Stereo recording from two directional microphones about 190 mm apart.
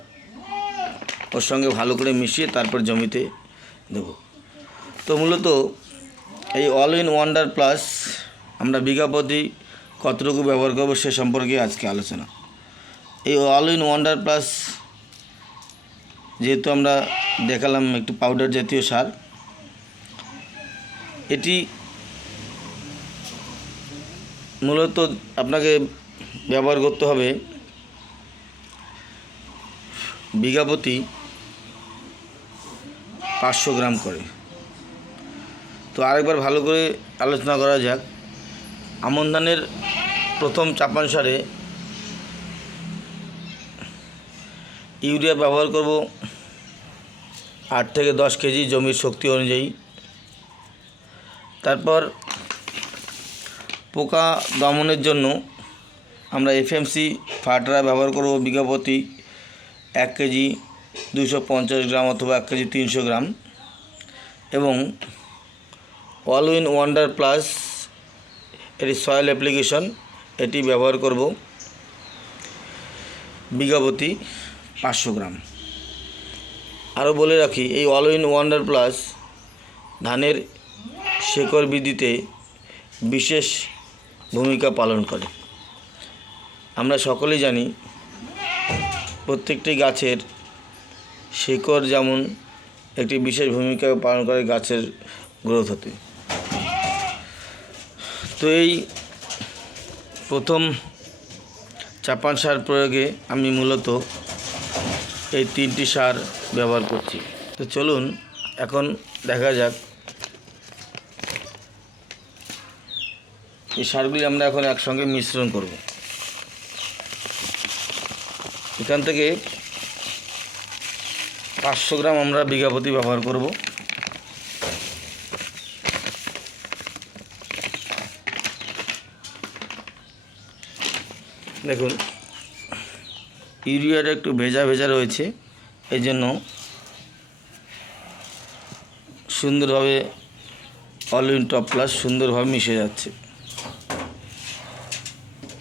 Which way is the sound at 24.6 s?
5° right (ahead or behind).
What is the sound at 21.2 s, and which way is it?
A man's voice, 5° right (ahead or behind).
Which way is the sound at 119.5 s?
40° right (ahead or behind).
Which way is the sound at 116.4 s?
40° right (ahead or behind).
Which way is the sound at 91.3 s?
Centre (ahead or behind).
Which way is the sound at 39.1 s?
Centre (ahead or behind).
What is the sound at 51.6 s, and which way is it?
Speech, 10° right (ahead or behind).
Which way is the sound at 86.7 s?
Centre (ahead or behind).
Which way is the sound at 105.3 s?
Centre (ahead or behind).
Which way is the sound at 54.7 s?
5° right (ahead or behind).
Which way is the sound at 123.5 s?
55° right (ahead or behind).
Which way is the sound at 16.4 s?
Centre (ahead or behind).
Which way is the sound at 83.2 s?
Centre (ahead or behind).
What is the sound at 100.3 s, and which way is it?
Speech, centre (ahead or behind).